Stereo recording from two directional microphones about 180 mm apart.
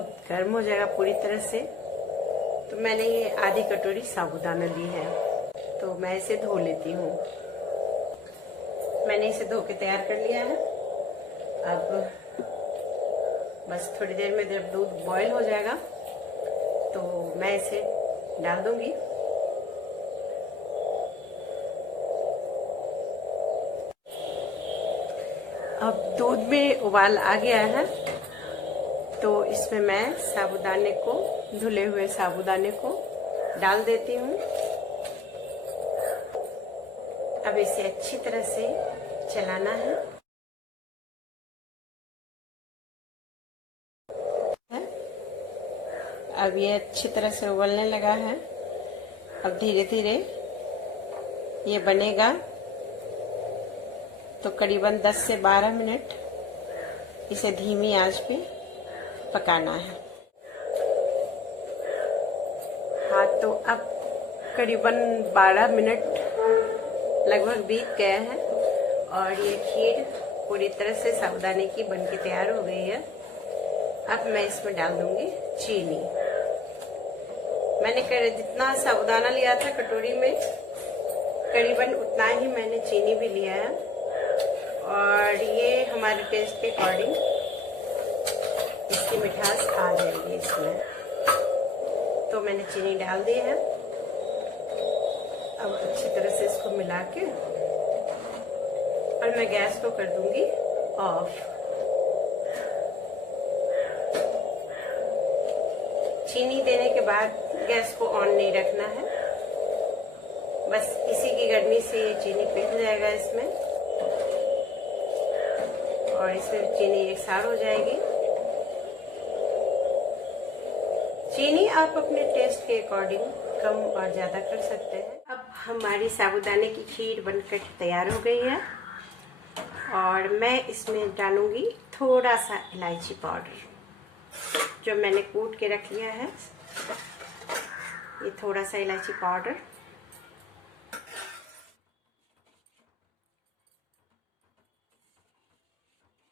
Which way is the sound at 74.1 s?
Centre (ahead or behind).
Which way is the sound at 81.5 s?
10° right (ahead or behind).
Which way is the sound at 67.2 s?
5° left (ahead or behind).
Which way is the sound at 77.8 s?
Centre (ahead or behind).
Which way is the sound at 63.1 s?
10° left (ahead or behind).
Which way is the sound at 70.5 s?
Centre (ahead or behind).